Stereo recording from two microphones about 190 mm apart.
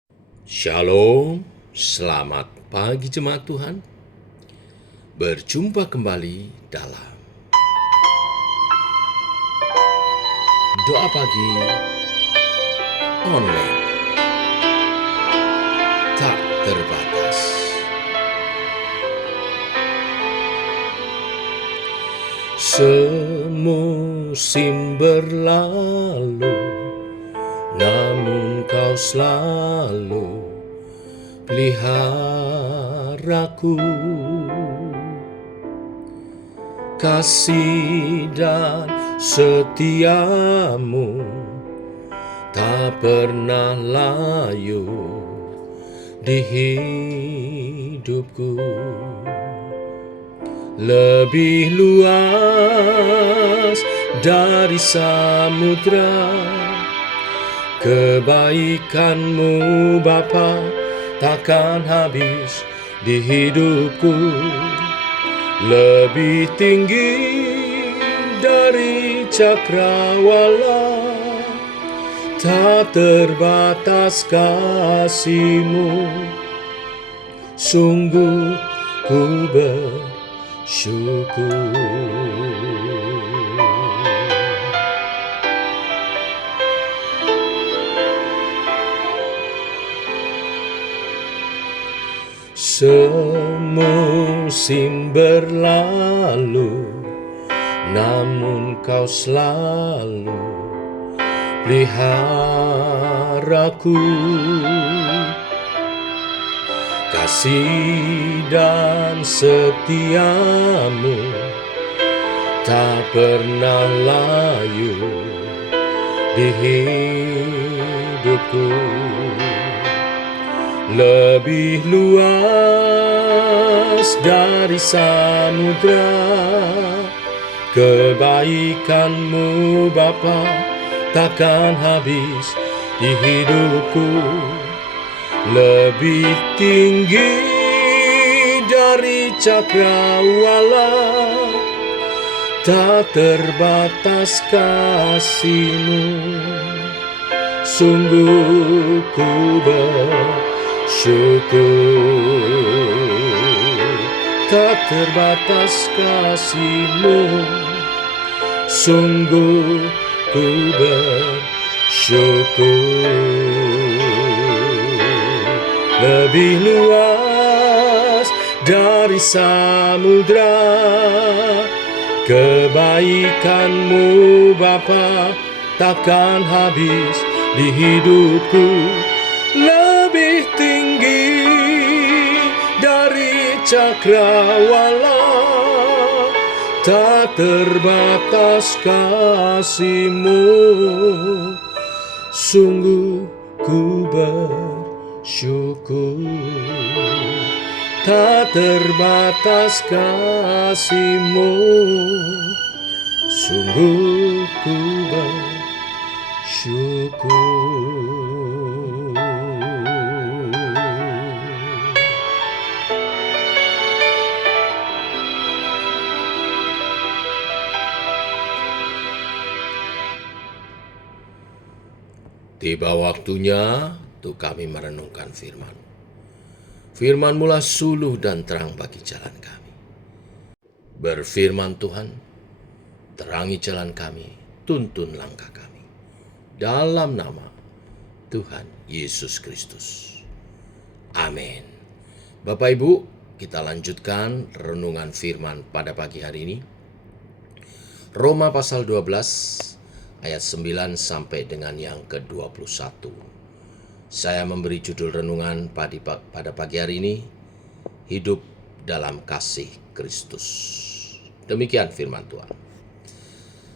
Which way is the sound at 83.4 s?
35° right (ahead or behind).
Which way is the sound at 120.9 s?
50° left (ahead or behind).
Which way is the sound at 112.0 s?
35° right (ahead or behind).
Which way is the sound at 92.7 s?
50° left (ahead or behind).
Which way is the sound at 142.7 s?
50° left (ahead or behind).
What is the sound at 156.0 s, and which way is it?
Music, 50° left (ahead or behind).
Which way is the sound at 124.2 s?
50° left (ahead or behind).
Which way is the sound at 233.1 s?
55° left (ahead or behind).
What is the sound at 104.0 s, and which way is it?
Music, 35° right (ahead or behind).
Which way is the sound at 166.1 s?
50° left (ahead or behind).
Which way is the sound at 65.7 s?
50° left (ahead or behind).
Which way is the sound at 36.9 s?
55° left (ahead or behind).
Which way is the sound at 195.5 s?
45° left (ahead or behind).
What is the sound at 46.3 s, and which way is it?
Music, 55° left (ahead or behind).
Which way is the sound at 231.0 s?
55° left (ahead or behind).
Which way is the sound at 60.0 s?
45° left (ahead or behind).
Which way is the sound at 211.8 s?
35° right (ahead or behind).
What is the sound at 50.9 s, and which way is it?
Mantra, 55° left (ahead or behind).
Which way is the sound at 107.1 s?
50° left (ahead or behind).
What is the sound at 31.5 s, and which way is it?
Music, 55° left (ahead or behind).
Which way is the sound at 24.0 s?
55° left (ahead or behind).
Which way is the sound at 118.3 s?
35° right (ahead or behind).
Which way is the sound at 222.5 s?
55° left (ahead or behind).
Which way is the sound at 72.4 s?
50° left (ahead or behind).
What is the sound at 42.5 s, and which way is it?
Music, 55° left (ahead or behind).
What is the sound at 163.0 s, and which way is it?
Music, 35° right (ahead or behind).